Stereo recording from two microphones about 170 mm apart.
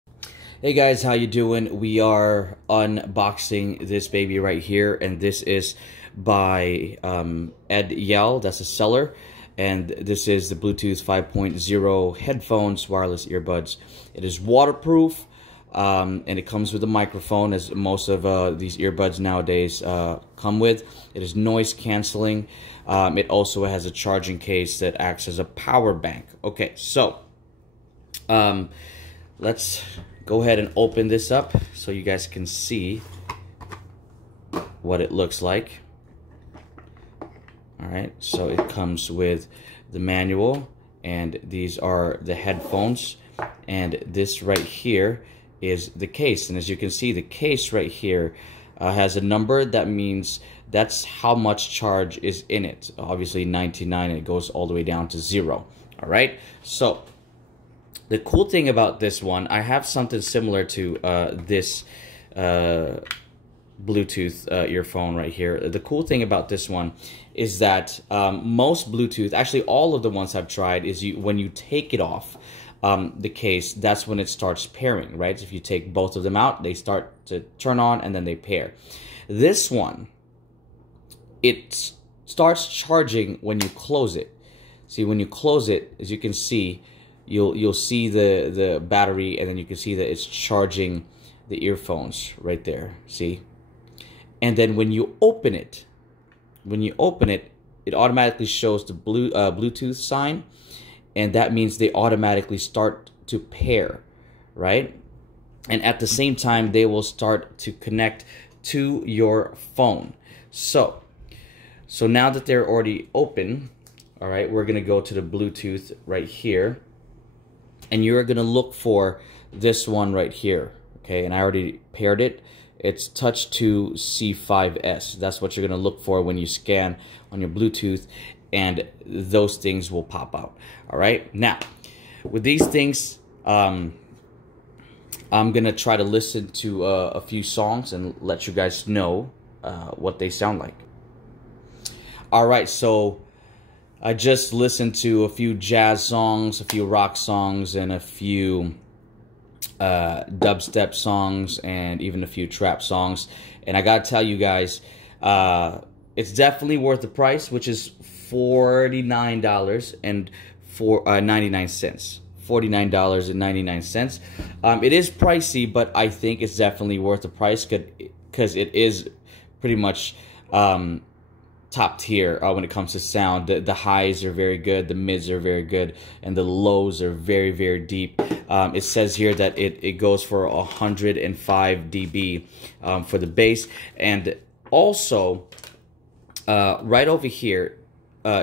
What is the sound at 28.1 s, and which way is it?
Speech, 50° left (ahead or behind).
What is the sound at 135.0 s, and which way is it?
Speech, 45° left (ahead or behind).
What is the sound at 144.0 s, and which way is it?
Speech, 40° left (ahead or behind).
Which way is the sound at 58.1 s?
45° left (ahead or behind).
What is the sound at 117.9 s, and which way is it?
Speech, 50° left (ahead or behind).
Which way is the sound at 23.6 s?
35° left (ahead or behind).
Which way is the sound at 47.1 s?
40° left (ahead or behind).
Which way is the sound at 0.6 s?
35° left (ahead or behind).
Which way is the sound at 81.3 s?
40° left (ahead or behind).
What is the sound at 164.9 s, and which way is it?
Speech, 45° left (ahead or behind).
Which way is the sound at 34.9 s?
45° left (ahead or behind).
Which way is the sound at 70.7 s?
40° left (ahead or behind).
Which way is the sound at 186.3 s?
50° left (ahead or behind).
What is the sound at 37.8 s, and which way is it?
Speech, 45° left (ahead or behind).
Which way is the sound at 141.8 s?
30° left (ahead or behind).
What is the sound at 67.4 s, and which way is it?
Speech, 35° left (ahead or behind).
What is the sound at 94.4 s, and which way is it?
Speech, 35° left (ahead or behind).